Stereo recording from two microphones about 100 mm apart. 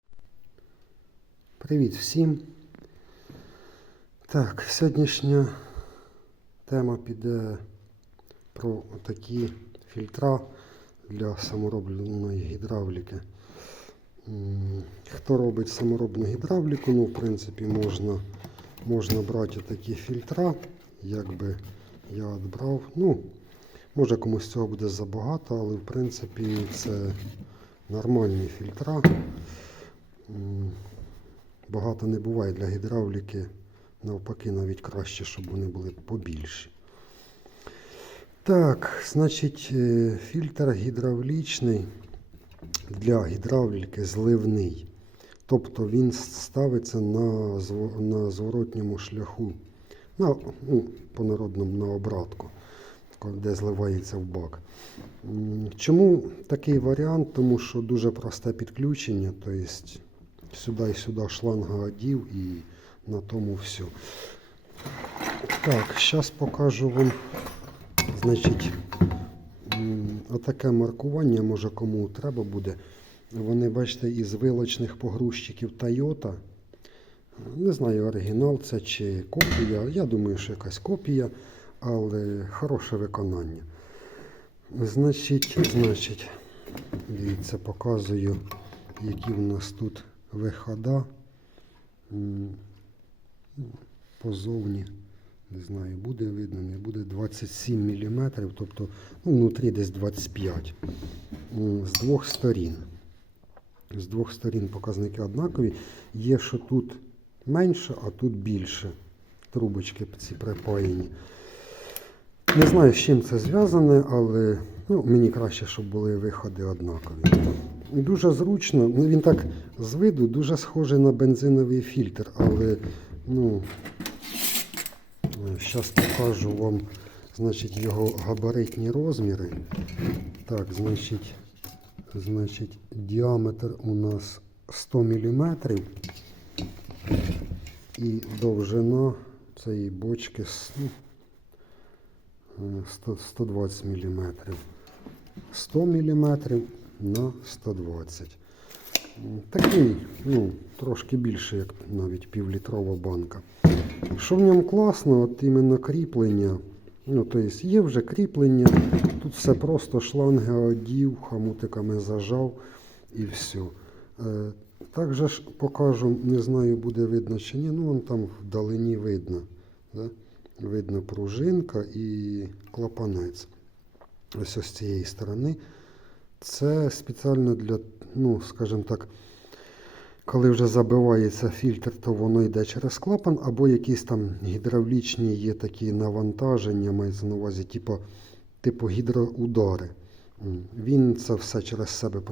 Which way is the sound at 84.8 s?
10° left (ahead or behind).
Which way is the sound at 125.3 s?
25° left (ahead or behind).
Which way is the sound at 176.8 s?
10° left (ahead or behind).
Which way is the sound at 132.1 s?
30° left (ahead or behind).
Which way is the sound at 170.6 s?
10° right (ahead or behind).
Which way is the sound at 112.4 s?
30° left (ahead or behind).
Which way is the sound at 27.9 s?
10° left (ahead or behind).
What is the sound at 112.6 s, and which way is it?
A man's voice, 10° left (ahead or behind).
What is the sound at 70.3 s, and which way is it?
Speech, 5° left (ahead or behind).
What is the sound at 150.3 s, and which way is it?
Speech, 15° left (ahead or behind).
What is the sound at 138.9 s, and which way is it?
Speech, 20° left (ahead or behind).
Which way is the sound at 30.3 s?
10° left (ahead or behind).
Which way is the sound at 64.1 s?
20° right (ahead or behind).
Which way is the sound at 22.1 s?
Centre (ahead or behind).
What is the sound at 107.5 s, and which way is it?
A man's voice, 25° left (ahead or behind).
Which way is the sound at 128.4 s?
10° left (ahead or behind).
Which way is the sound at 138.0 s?
30° left (ahead or behind).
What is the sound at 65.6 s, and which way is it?
Speech, centre (ahead or behind).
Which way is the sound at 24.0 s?
Centre (ahead or behind).